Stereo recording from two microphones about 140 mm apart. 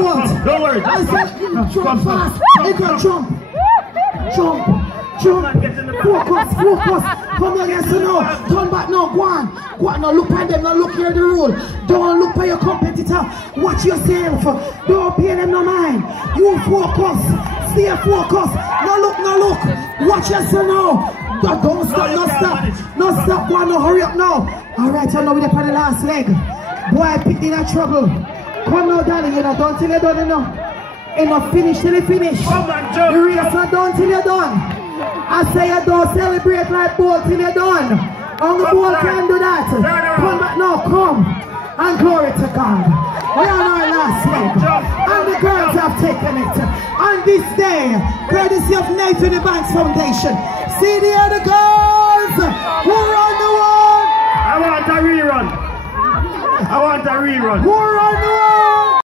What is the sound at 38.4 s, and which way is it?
A man's voice, 5° right (ahead or behind).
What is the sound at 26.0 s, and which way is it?
Speech, 60° right (ahead or behind).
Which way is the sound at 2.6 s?
50° right (ahead or behind).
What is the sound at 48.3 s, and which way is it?
Speech, 55° right (ahead or behind).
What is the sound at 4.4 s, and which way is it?
Speech, 40° right (ahead or behind).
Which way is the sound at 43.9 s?
25° right (ahead or behind).